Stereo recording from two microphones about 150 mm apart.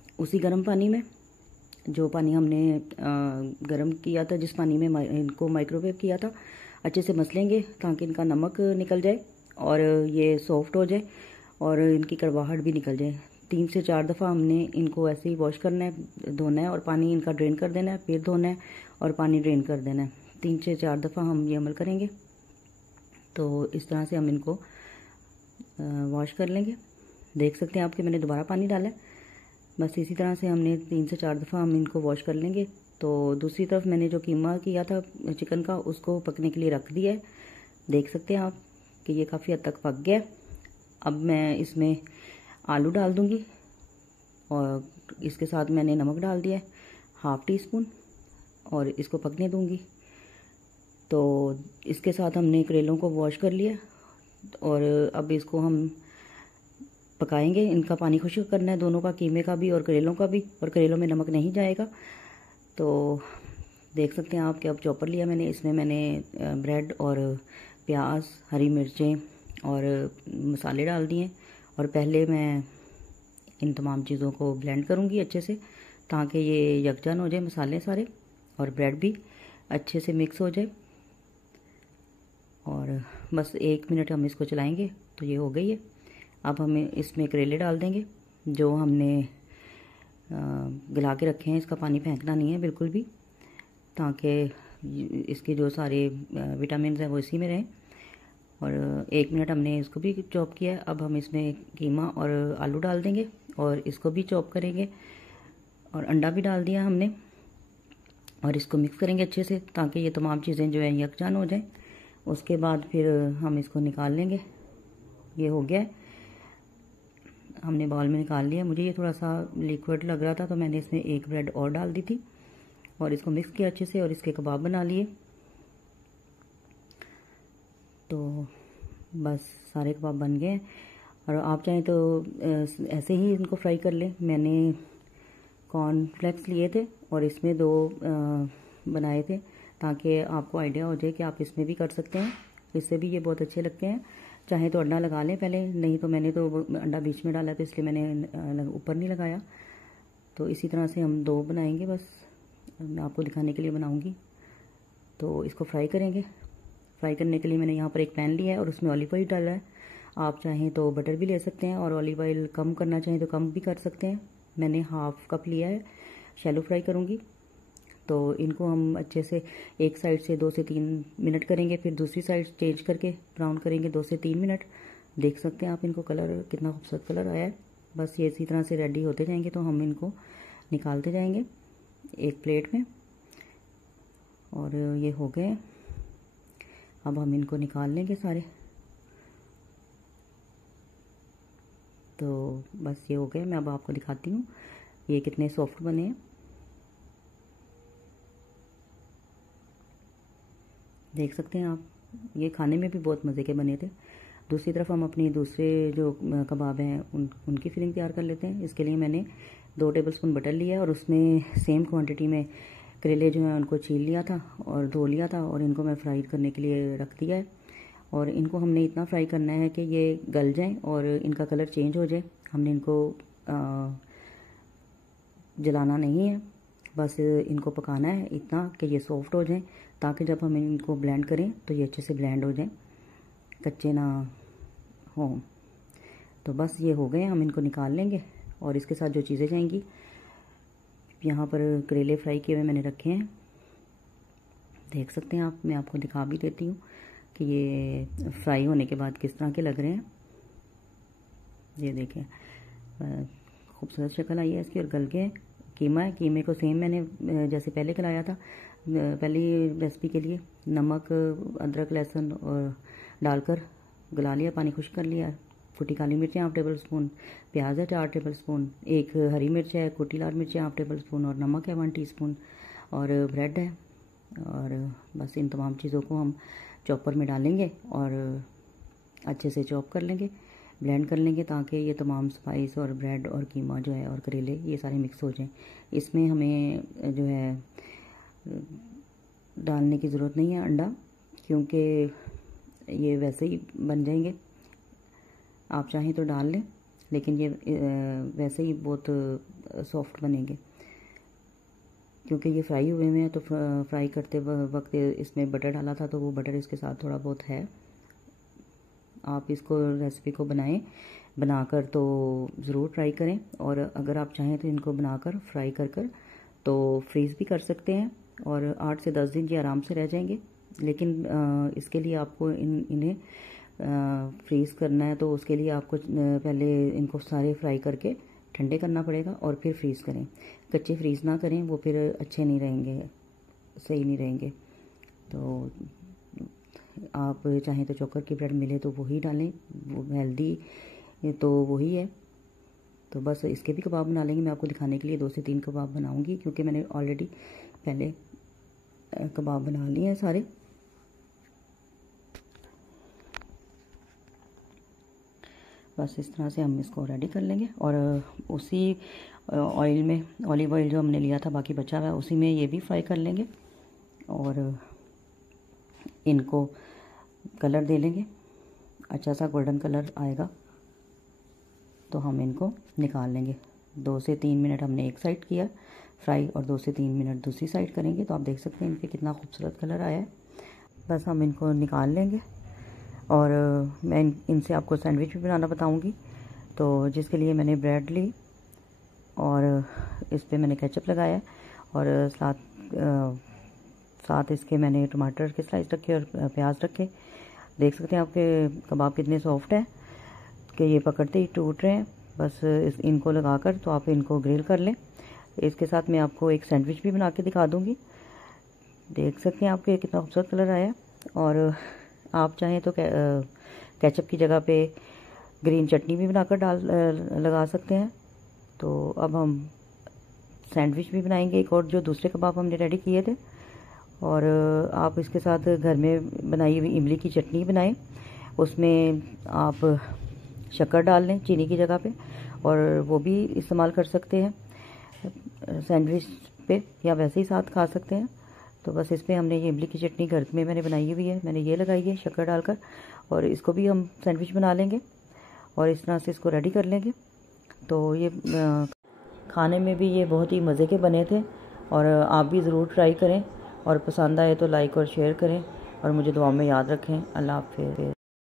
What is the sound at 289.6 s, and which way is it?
Speech, 20° left (ahead or behind).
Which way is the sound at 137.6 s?
15° left (ahead or behind).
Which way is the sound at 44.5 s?
10° left (ahead or behind).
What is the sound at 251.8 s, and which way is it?
Speech, 15° left (ahead or behind).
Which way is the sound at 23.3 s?
10° left (ahead or behind).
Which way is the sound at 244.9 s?
15° left (ahead or behind).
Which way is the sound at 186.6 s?
20° left (ahead or behind).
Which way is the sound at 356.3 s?
Centre (ahead or behind).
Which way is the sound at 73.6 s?
10° left (ahead or behind).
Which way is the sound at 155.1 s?
20° left (ahead or behind).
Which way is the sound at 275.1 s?
20° left (ahead or behind).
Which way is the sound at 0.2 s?
10° left (ahead or behind).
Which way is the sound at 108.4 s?
10° left (ahead or behind).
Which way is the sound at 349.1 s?
25° left (ahead or behind).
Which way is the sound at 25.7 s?
15° left (ahead or behind).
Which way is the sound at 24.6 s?
15° left (ahead or behind).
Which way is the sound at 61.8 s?
15° left (ahead or behind).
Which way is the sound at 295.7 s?
20° left (ahead or behind).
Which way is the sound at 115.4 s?
20° left (ahead or behind).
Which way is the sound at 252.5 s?
20° left (ahead or behind).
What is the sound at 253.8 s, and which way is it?
Speech, 15° left (ahead or behind).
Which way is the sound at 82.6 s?
20° left (ahead or behind).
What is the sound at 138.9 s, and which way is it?
Speech, 20° left (ahead or behind).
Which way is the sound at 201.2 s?
15° left (ahead or behind).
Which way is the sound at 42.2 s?
10° left (ahead or behind).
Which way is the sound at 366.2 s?
Centre (ahead or behind).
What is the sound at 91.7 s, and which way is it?
Speech, 10° left (ahead or behind).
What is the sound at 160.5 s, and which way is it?
Speech, 20° left (ahead or behind).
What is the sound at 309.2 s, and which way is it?
Speech, 25° left (ahead or behind).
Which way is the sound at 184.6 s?
25° left (ahead or behind).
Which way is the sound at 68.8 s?
10° left (ahead or behind).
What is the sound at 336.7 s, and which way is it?
Speech, 25° left (ahead or behind).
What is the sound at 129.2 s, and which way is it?
Speech, 15° left (ahead or behind).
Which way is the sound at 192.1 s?
20° left (ahead or behind).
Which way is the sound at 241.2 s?
15° left (ahead or behind).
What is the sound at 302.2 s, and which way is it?
Speech, 20° left (ahead or behind).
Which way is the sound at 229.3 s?
20° left (ahead or behind).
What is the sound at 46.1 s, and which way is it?
Speech, 10° left (ahead or behind).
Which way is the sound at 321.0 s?
15° left (ahead or behind).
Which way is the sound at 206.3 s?
20° left (ahead or behind).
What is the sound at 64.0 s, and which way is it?
Speech, 10° left (ahead or behind).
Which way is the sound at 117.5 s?
20° left (ahead or behind).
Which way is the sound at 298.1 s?
20° left (ahead or behind).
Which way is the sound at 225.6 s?
20° left (ahead or behind).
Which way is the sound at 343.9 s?
20° left (ahead or behind).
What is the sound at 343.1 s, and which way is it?
Speech, 20° left (ahead or behind).